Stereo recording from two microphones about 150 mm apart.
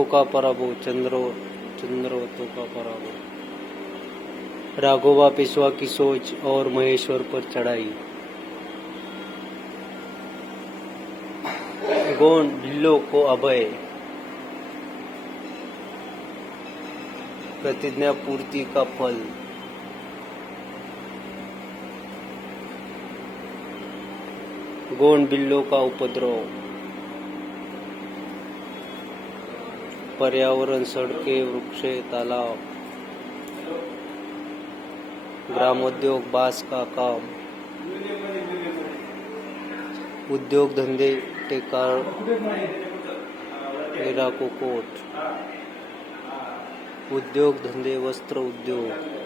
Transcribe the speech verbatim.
का पराभव चंद्र चंद्रवतों का पराभव। राघोबा पेशवा की सोच और महेश्वर पर चढ़ाई। गौंड ढिल्लों को अभय। प्रतिज्ञा पूर्ति का फल। गौंड बिल्लों का उपद्रव। पर्यावरण सड़कें वृक्षे तालाब। ग्रामोद्योग बांस का काम। उद्योग धंधे टेकार को कोट। उद्योग धंधे वस्त्र उद्योग।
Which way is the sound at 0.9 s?
10° right (ahead or behind).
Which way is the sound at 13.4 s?
15° right (ahead or behind).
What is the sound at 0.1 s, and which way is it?
A man's voice, 30° right (ahead or behind).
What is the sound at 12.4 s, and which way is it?
A man's voice, 5° right (ahead or behind).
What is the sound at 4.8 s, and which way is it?
Speech, 20° right (ahead or behind).